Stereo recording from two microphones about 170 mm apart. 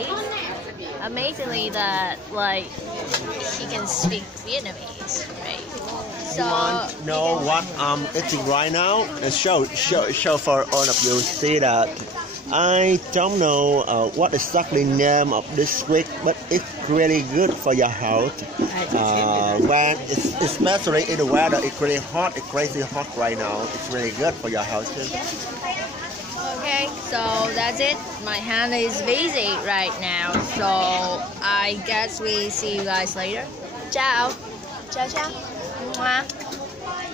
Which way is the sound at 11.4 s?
40° right (ahead or behind).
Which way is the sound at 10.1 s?
10° left (ahead or behind).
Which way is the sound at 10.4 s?
10° right (ahead or behind).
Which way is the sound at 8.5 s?
30° left (ahead or behind).